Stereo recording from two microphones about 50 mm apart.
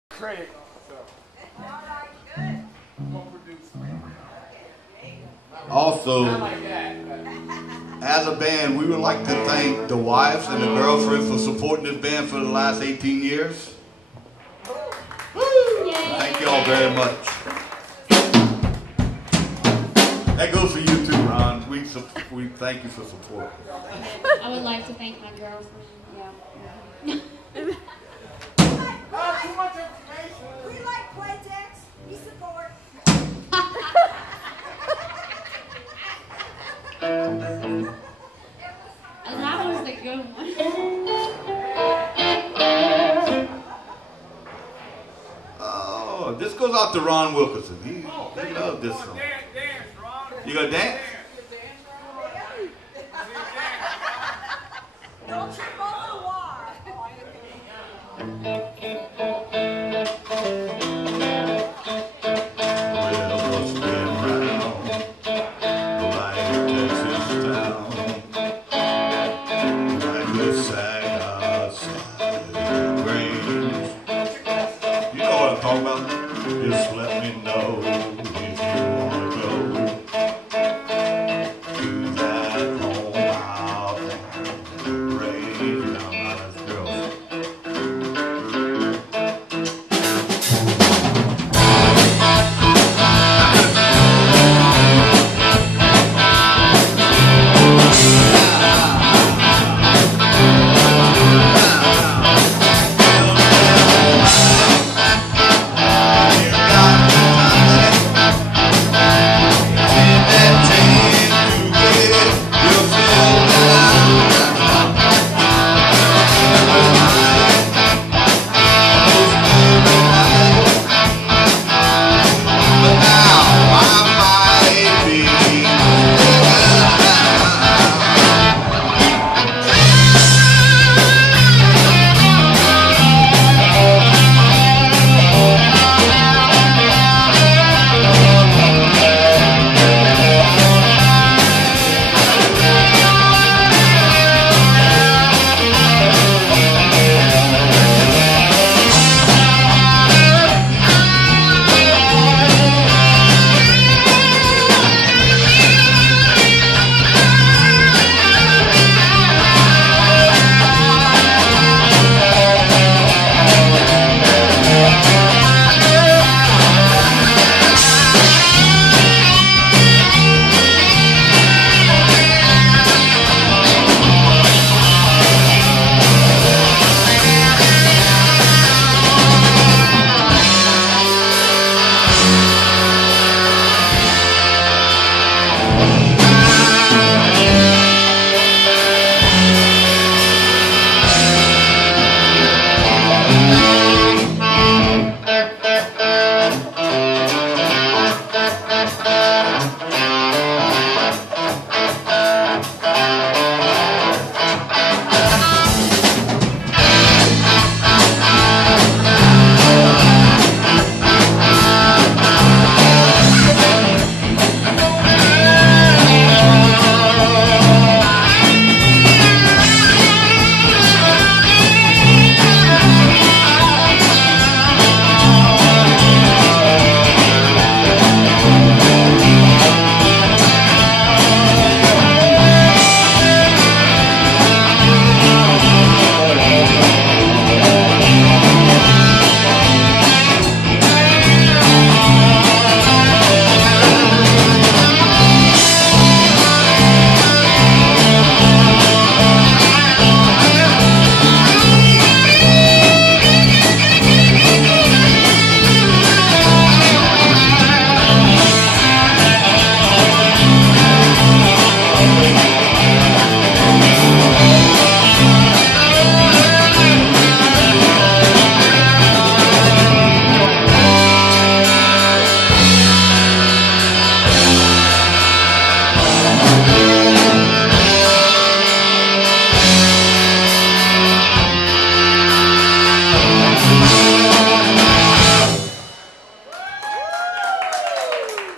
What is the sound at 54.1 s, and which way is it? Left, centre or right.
Snicker, centre.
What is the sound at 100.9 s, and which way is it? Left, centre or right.
Music, left.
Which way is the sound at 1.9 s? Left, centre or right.
Right.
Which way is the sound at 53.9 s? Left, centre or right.
Centre.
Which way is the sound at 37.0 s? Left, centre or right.
Centre.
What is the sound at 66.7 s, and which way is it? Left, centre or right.
Music, centre.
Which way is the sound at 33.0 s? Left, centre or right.
Right.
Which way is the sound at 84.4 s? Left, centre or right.
Centre.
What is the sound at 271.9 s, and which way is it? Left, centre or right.
Music, left.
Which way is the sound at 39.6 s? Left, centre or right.
Right.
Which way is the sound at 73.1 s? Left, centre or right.
Centre.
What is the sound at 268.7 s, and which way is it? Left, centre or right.
Music, left.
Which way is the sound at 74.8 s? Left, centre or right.
Centre.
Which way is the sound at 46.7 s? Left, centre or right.
Left.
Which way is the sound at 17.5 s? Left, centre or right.
Right.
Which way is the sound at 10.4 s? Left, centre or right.
Right.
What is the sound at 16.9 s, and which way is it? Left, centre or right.
Speech, right.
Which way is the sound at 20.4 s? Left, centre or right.
Right.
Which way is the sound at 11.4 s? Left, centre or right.
Right.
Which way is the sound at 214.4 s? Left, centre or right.
Left.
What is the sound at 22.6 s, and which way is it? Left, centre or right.
A man's voice, right.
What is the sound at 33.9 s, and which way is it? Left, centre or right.
Snicker, right.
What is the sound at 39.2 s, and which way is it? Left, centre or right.
Chatter, right.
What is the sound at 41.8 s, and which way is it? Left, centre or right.
Music, centre.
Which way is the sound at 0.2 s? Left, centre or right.
Centre.